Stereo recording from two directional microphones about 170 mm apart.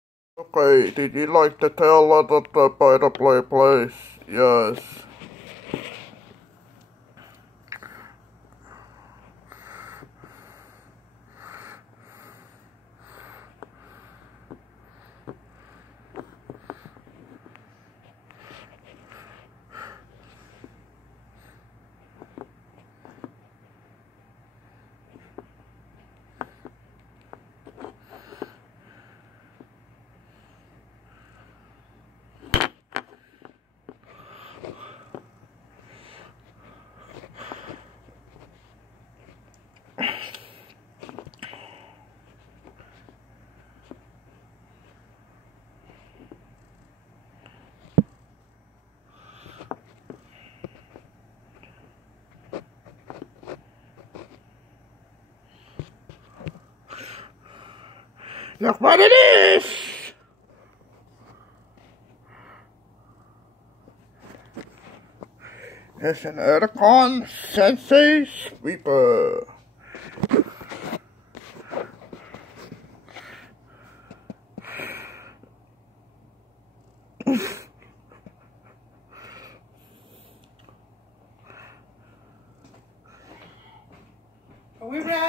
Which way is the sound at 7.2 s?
20° right (ahead or behind).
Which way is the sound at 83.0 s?
20° right (ahead or behind).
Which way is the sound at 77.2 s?
15° right (ahead or behind).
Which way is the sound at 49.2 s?
40° right (ahead or behind).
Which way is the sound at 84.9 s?
15° right (ahead or behind).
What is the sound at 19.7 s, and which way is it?
Gasp, 20° right (ahead or behind).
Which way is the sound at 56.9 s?
40° right (ahead or behind).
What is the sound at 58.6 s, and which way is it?
Speech, 20° right (ahead or behind).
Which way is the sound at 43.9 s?
25° left (ahead or behind).